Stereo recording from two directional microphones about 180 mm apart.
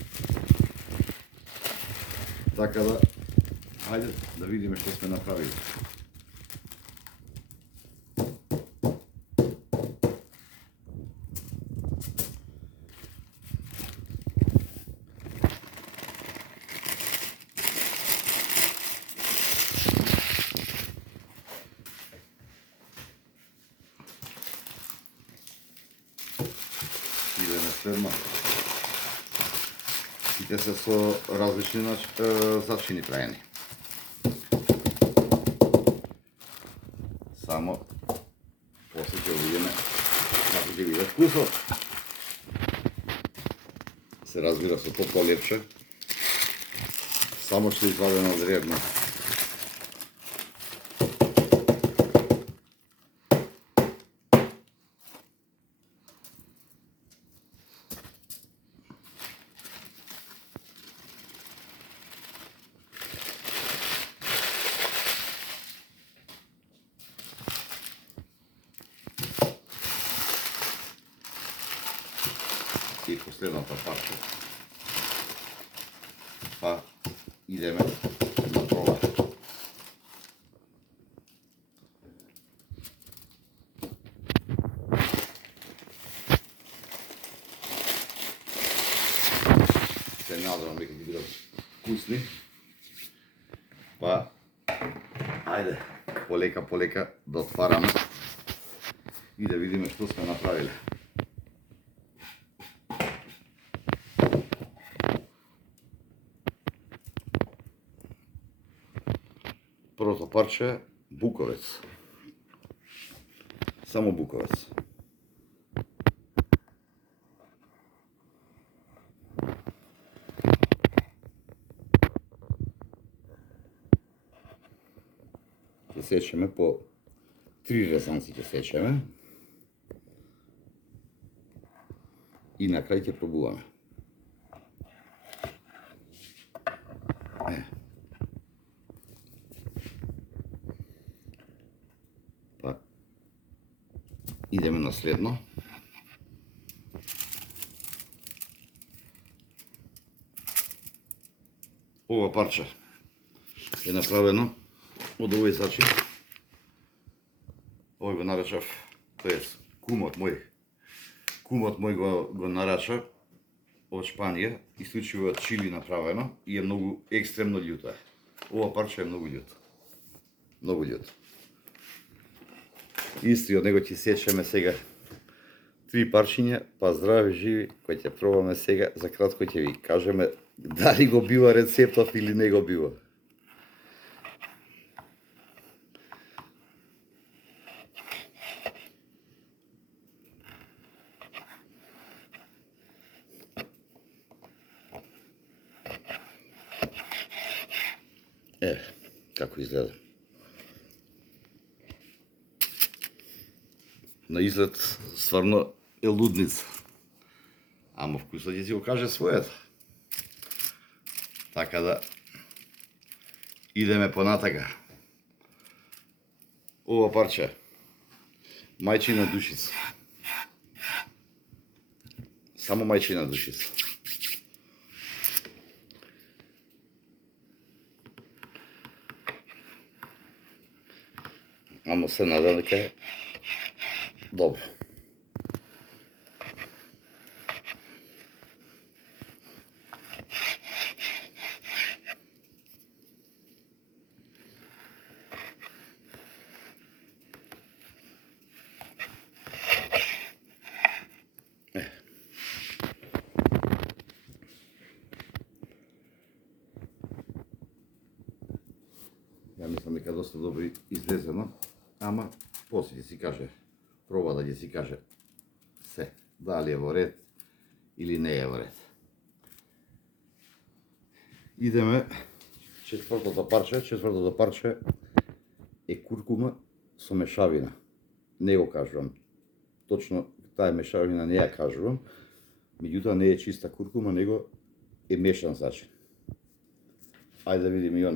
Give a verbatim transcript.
Tako da, hajde da vidimo što smo napravili. Ideme sedma. I te se so različni nač, e, začini praveni. Samo poslije će vidjeti kako će vidjeti kusov. Se razvira se to poljepše. Samo što je izvadeno odredno. И последната парче. Па идеме на проба. Се надевам дека ќе бидат вкусни. Па ајде, полека полека да отвараме и да видиме што сме направиле. Првото парче е буковец. Само буковец. Ќе сечеме по три резанци ќе сечеме. И на крај ќе пробуваме. Е. Па, идеме на следно. Ова парче е направено од овој зачин. Овој го наречав, тоест кумот мој. Кумот мој го, го нарача од Шпанија, исклучиво од Чили направено и е многу екстремно љуто. Ова парче е многу љуто. Многу љуто. Исти од него ќе сечеме сега три парчиња, па здрави живи, кои ќе пробаме сега, за кратко ќе ви кажеме дали го бива рецептов или не го бива. Е, како изгледа. На изглед стварно е лудница. Ама вкусот ќе си го каже својата. Така да идеме понатака. Ова парче мајчина душица. Само мајчина душица. Ама се надам дека е добро. Е. Ја мислам дека доста добро излезено. Ама, после ќе си каже, проба да ќе си каже се, дали е во ред или не е во ред. Идеме четвртото парче, четвртото парче е куркума со мешавина. Не го кажувам, точно таа мешавина не ја кажувам, меѓутоа не е чиста куркума, него е мешан зачин. Ајде да видиме и она.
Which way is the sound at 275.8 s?
35° left (ahead or behind).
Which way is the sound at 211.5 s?
Centre (ahead or behind).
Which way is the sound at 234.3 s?
20° left (ahead or behind).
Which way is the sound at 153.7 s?
25° left (ahead or behind).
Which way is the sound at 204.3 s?
35° left (ahead or behind).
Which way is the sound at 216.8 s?
25° left (ahead or behind).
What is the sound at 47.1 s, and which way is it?
Speech, 30° left (ahead or behind).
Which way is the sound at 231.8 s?
20° left (ahead or behind).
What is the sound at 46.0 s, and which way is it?
Crumpling, 70° left (ahead or behind).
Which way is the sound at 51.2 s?
5° left (ahead or behind).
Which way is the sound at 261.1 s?
20° left (ahead or behind).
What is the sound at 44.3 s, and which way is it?
Speech, 40° left (ahead or behind).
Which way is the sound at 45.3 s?
55° left (ahead or behind).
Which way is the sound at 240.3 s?
5° left (ahead or behind).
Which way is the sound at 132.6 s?
40° left (ahead or behind).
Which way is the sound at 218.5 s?
25° left (ahead or behind).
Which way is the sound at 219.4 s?
25° left (ahead or behind).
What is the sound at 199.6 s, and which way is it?
Speech, 30° left (ahead or behind).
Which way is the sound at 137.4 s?
50° left (ahead or behind).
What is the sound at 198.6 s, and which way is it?
Burping, 30° left (ahead or behind).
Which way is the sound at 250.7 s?
5° right (ahead or behind).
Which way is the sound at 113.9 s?
35° left (ahead or behind).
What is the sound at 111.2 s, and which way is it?
Speech, 30° left (ahead or behind).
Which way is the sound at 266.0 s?
15° left (ahead or behind).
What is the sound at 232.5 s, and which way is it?
Rub, centre (ahead or behind).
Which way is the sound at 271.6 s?
35° left (ahead or behind).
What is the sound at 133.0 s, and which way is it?
Speech, 45° left (ahead or behind).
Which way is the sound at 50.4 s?
5° left (ahead or behind).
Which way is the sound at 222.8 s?
25° left (ahead or behind).